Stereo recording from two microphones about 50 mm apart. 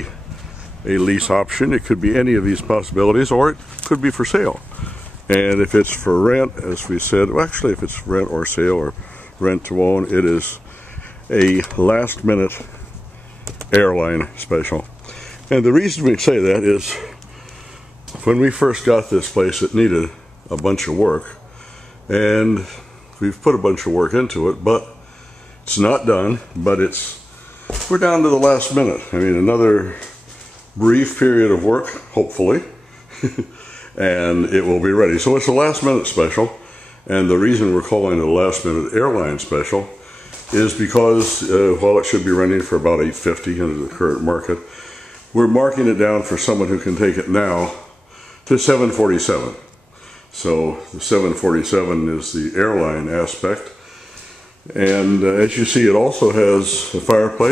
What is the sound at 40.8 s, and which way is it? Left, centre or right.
Speech, left.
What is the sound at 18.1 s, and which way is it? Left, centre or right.
Speech, centre.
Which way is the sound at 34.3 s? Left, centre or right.
Centre.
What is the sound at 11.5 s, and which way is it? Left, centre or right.
Speech, left.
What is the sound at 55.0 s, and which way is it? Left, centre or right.
Speech, centre.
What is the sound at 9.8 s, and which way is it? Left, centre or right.
Speech, left.